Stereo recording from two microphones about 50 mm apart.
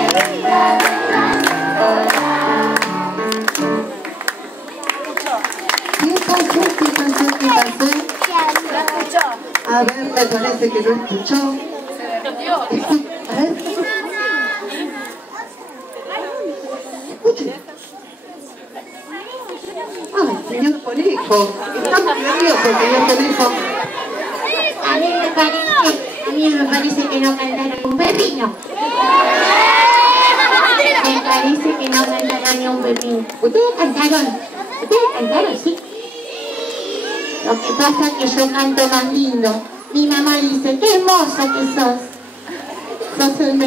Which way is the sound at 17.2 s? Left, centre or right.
Right.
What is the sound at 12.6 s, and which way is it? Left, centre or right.
Chatter, right.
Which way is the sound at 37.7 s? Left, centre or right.
Right.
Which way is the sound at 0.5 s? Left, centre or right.
Right.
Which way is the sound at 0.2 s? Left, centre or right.
Right.